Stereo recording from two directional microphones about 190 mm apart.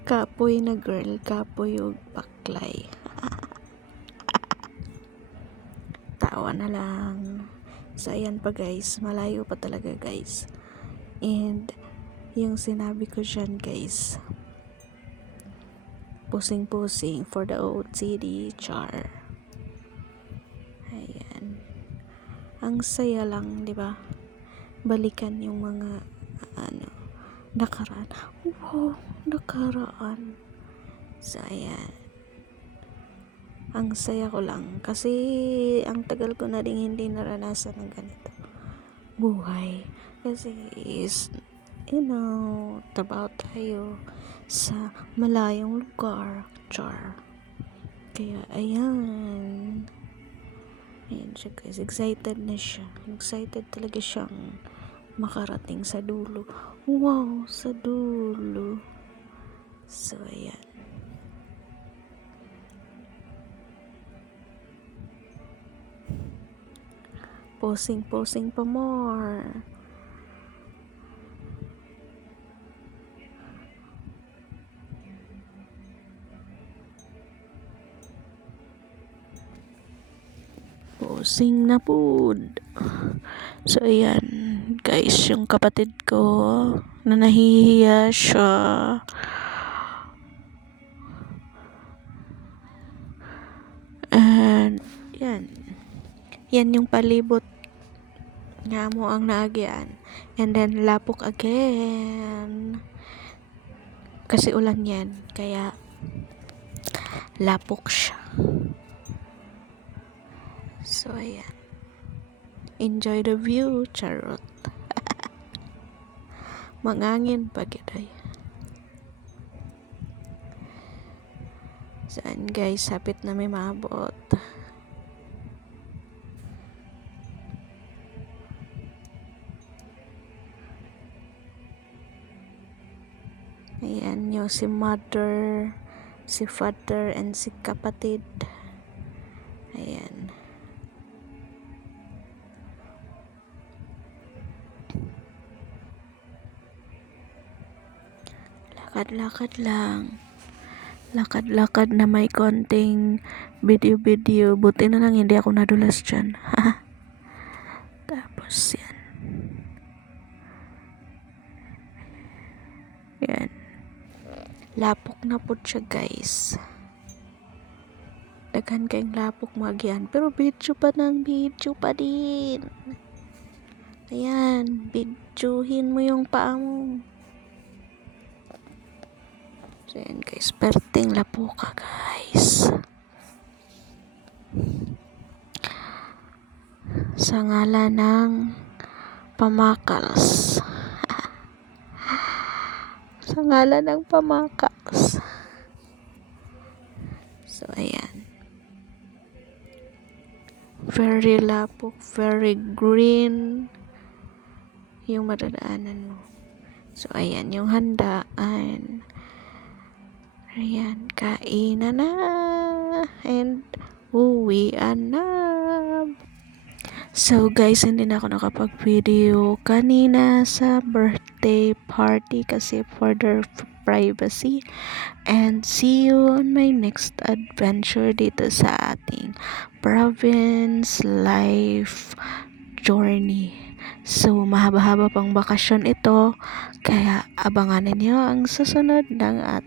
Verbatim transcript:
Kapoy na girl, kapoy og baklay. Tawa na lang. So ayan pa guys, malayo pa talaga guys. And yung sinabi ko dyan guys, pusing-pusing for the old city, char. Ayan. Ang saya lang, di ba? Balikan yung mga ano, nakaraan. Wow, nakaraan. So ayan. Ang saya ko lang kasi ang tagal ko na rin hindi naranasan ng ganito buhay. Kasi is, you know, trabaho tayo sa malayong lugar, char. Kaya ayan. Ayan siya guys, excited na siya. Excited talaga siyang makarating sa dulo. Wow, sa dulo. So ayan. Posing, posing pa more. Posing na food. So ayan guys, yung kapatid ko na nahihiya siya. And yan. Yan yung palibot nga mo ang naagyan. And then lapok again. Kasi ulan yan. Kaya lapok siya. So ayan. Enjoy the view, charot. Mangangin pa gitoy. So ayan guys, hapit na may maabot. Ayan yung si mother, si father, and si kapatid. Ayan. Lakad-lakad lang. Lakad-lakad na may konting video-video. Buti na lang hindi ako nadulas dyan. Tapos yan. Yan. Lapok na po siya guys. Daghan kayong lapok magyan. Pero video pa ng video pa din. Ayan. Videohin mo yung paa mo. So yan guys. Perting lapok ka guys. Sa ngalan ng pamakals. Sa ngalan ng pamakals. So ayan. Very lapok, very green yung madadaanan mo. So ayan yung handaan. Ayan, kainan na. And uwian na. So guys, hindi na ako nakapag-video kanina sa birthday party kasi for their privacy. And see you on my next adventure dito sa ating province life journey. So mahaba-haba pang bakasyon ito, kaya abangan niyo ang susunod ng ating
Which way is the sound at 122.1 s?
35° right (ahead or behind).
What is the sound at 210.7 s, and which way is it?
Speech, 50° right (ahead or behind).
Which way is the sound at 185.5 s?
55° right (ahead or behind).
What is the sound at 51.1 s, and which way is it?
A woman's voice, 30° right (ahead or behind).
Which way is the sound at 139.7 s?
35° right (ahead or behind).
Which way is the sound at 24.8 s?
35° right (ahead or behind).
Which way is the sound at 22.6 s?
30° right (ahead or behind).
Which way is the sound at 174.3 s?
50° right (ahead or behind).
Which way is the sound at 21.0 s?
30° right (ahead or behind).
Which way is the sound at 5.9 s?
30° right (ahead or behind).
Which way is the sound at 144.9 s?
25° right (ahead or behind).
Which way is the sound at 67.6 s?
30° right (ahead or behind).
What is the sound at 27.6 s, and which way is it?
A woman's voice, 35° right (ahead or behind).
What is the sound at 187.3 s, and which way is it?
Speech, 45° right (ahead or behind).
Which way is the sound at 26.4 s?
40° right (ahead or behind).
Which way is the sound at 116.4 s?
40° right (ahead or behind).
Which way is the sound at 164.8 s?
45° right (ahead or behind).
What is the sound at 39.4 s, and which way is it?
A woman's voice, 35° right (ahead or behind).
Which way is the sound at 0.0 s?
35° right (ahead or behind).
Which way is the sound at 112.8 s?
35° right (ahead or behind).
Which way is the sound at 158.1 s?
50° right (ahead or behind).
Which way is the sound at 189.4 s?
50° right (ahead or behind).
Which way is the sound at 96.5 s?
50° right (ahead or behind).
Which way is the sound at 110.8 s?
40° right (ahead or behind).